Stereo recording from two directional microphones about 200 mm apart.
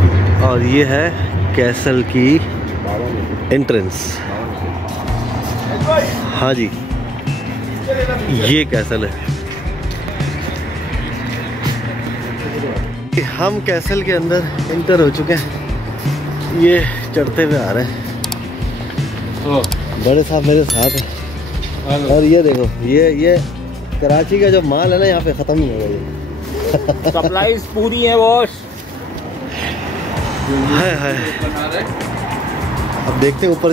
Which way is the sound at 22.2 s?
40° left (ahead or behind).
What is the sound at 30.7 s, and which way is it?
Speech, 5° left (ahead or behind).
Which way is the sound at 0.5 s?
10° left (ahead or behind).